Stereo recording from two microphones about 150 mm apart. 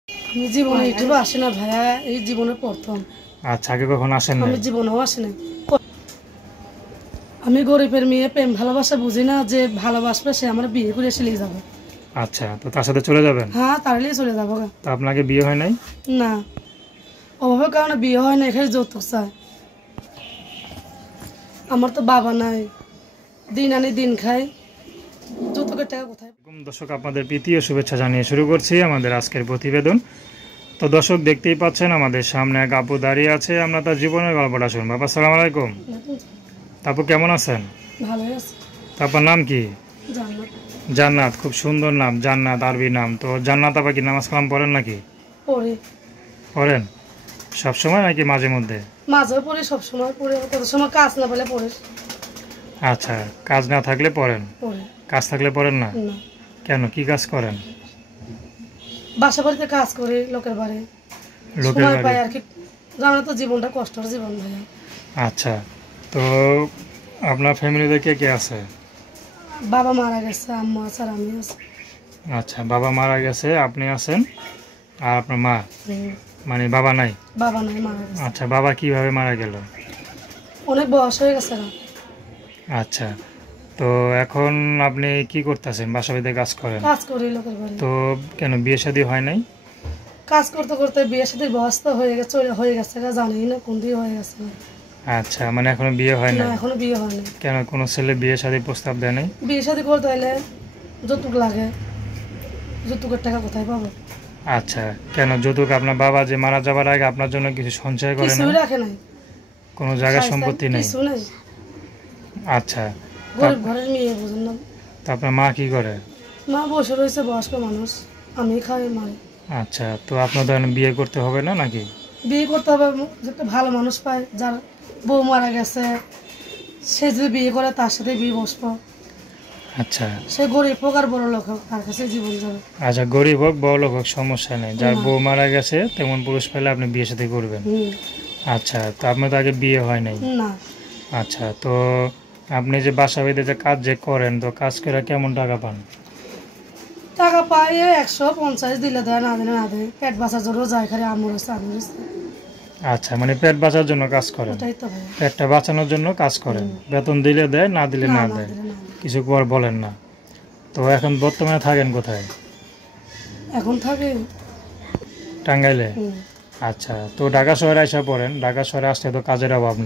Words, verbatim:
আমি জীবনে ইউটিউবে আসি না ভাইয়া, এই জীবনে প্রথম। আচ্ছা, আগে কখন আসেন না? আমি জীবনেও আসি না। আমি গরিবের মেয়ে, প্রেম ভালোবাসা বুঝি না, যে ভালোবাসবে সে আমার বিয়ে করে এসে নিয়ে যাবে। আচ্ছা, তো তার সাথে চলে যাবেন? হ্যাঁ, তাহলেই চলে যাবো। তো আপনাকে বিয়ে হয় নাই? না, অভাবের কারণে বিয়ে হয় না, এখানে যৌতুক চায়। আমার তো বাবা নাই, দিন আনি দিন খাই, যৌতুকের টাকা কোথায়? দর্শক, আপনাদের প্রীতি ও শুভেচ্ছা জানিয়ে শুরু করছি আমাদের আজকের প্রতিবেদন। তো দর্শক, দেখতেই পাচ্ছেন আমাদের সামনে এক আপু দাঁড়িয়ে আছে, আমরা তার জীবনের গল্পটা শুনবো। আপা, আসসালামু আলাইকুম। আপু, কেমন আছেন? ভালো আছি। আপনার নাম কি? জান্নাত। জান্নাত, খুব সুন্দর নাম, জান্নাত আরবি নাম। তো জান্নাত আপা কি নামাজ কালাম পড়েন নাকি? পড়ি। পড়েন সব সময় নাকি মাঝে মধ্যে? মাঝে পড়ি, সব সময় পড়ি, কত সময় কাজ না পেলে পড়ি। আচ্ছা, কাজ না থাকলে পড়েন? পড়ি। কাজ থাকলে পড়েন না? না। কেন, কি কাজ করেন? বাসা বাড়িতে কাজ করি, লোকের বাড়ি। লোকের বাড়ি আর কি, জানো তো জীবনটা কষ্টের জীবন ভাইয়া। আচ্ছা, তো আপনার ফ্যামিলিতে কে কে আছে? বাবা মারা গেছে, আম্মু আছে আর আমি আছি। আচ্ছা, বাবা মারা গেছে, আপনি আছেন আর আপনার মা? মানে বাবা নাই? বাবা নাই, মারা গেছে। আচ্ছা, বাবা কিভাবে মারা গেল? অনেক বয়স হয়ে গেছে। আচ্ছা, তো এখন আপনি কি করতেছেন? বাসা বাড়িতে কাজ করেন? কাজ করি, লোকের বাড়ি। তো কেন বিয়ে শাদী হয় নাই? কাজ করতে করতে বিয়ে শাদীর ব্যবস্থা হয়ে গেছে, হয়ে গেছে, জানি না কোন দিয়ে হয়ে গেছে। আচ্ছা, মানে এখনো বিয়ে হয় না? এখনো বিয়ে হয় না। কেন, কোনো ছেলে বিয়ে শাদীর প্রস্তাব দেয় নাই? বিয়ে শাদী করতে হলে যৌতুক লাগে, যৌতুকের টাকা কোথায় পাবো? আচ্ছা, কেন যৌতুক? আপনার বাবা যে মারা যাবার আগে আপনার জন্য কিছু সঞ্চয় করে না? রাখে নাই, কোনো জায়গা সম্পত্তি নেই? আচ্ছা, গরিব ঘরের মেয়ে, বুঝেন না। তো আপনার মা কি করে? মা বসে রয়েছে, বয়স্ক মানুষ, আমি খাই মাই। আচ্ছা, তো আপনাদের বিয়ে করতে হবে না নাকি? বিয়ে করতে হবে, একটা ভালো মানুষ পায়, যার বউ মারা গেছে, সে যদি বিয়ে করে তার সাথে বিয়ে বসবো। আচ্ছা, সে গরিব হোক আর বড় লোক হোক, তার কাছে জীবন যাবে। আচ্ছা, গরিব হোক বড় লোক হোক সমস্যা নেই, যার বউ মারা গেছে তেমন পুরুষ পেলে আপনি বিয়ে সাথে করবেন। আচ্ছা, তো আপনার তো আগে বিয়ে হয় নাই? না। আচ্ছা, তো আপনি যে বাসা বাড়িতে যে কাজ যে করেন, তো কাজ করে কেমন টাকা পান? টাকা পাই একশো পঞ্চাশ দিলে দেয়, না দিলে না দেয়। পেট বাঁচার জন্য যায়, খালি আমর আছে, আমর আছে। আচ্ছা, মানে পেট বাঁচার জন্য কাজ করেন? পেটটা বাঁচানোর জন্য কাজ করেন, বেতন দিলে দেয়, না দিলে না দেয়, কিছু পর বলেন না। তো এখন বর্তমানে থাকেন কোথায়? এখন থাকে টাঙ্গাইলে। আচ্ছা, তো ঢাকা শহরে আসা পড়েন, ঢাকা শহরে আসলে তো কাজের অভাব নেই।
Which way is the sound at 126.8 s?
40° left (ahead or behind).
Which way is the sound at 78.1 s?
15° left (ahead or behind).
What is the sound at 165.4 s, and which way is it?
Speech, 30° left (ahead or behind).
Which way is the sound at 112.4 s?
20° left (ahead or behind).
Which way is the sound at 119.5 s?
25° left (ahead or behind).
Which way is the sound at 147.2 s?
15° left (ahead or behind).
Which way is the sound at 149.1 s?
15° left (ahead or behind).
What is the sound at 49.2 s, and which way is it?
A man's voice, 45° left (ahead or behind).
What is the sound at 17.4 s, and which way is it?
Speech, 15° left (ahead or behind).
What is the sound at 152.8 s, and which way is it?
Speech, 25° left (ahead or behind).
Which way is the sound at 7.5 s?
10° left (ahead or behind).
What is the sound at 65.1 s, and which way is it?
Speech, 20° left (ahead or behind).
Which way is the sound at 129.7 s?
30° left (ahead or behind).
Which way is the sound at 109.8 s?
20° left (ahead or behind).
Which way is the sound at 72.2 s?
30° left (ahead or behind).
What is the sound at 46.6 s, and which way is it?
Speech, 15° left (ahead or behind).